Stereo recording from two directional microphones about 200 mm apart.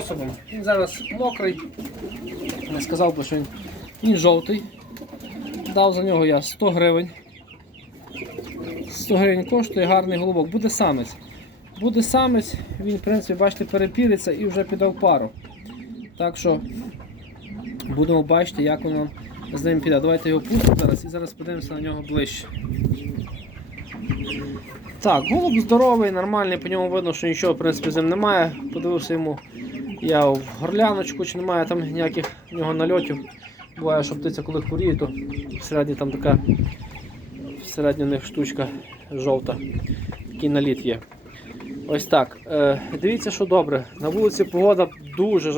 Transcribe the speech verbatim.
Він зараз мокрий, не сказав би, що він, він жовтий. Дав за нього я сто гривень. сто гривень коштує, гарний голубок. Буде самець. Буде самець, він, в принципі, бачите, перепіриться і вже піддав пару. Так що будемо бачити, як воно з ним піде. Давайте його пустимо зараз і зараз подивимося на нього ближче. Так, голуб здоровий, нормальний, по ньому видно, що нічого, в принципі, з ним немає. Подивився йому я в горляночку, чи немає там ніяких в нього нальотів. Буває, що птиця, коли хворіє, то всередині там така, всередині в них штучка жовта, такий наліт є. Ось так. Е, дивіться, що добре. На вулиці погода дуже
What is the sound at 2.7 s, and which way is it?
Speech, 40° left (ahead or behind).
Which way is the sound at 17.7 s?
60° left (ahead or behind).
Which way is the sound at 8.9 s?
55° left (ahead or behind).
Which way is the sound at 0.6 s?
20° left (ahead or behind).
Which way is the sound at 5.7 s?
60° left (ahead or behind).